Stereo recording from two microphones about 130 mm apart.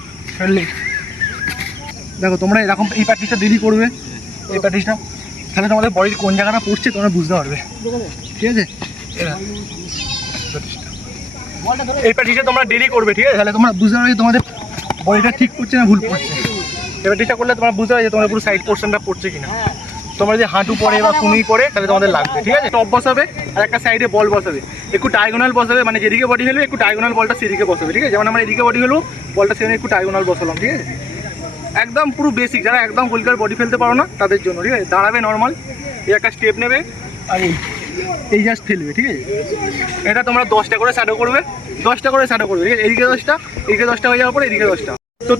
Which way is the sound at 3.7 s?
10° right (ahead or behind).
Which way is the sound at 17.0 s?
Centre (ahead or behind).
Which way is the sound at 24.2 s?
10° left (ahead or behind).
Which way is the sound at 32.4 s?
20° right (ahead or behind).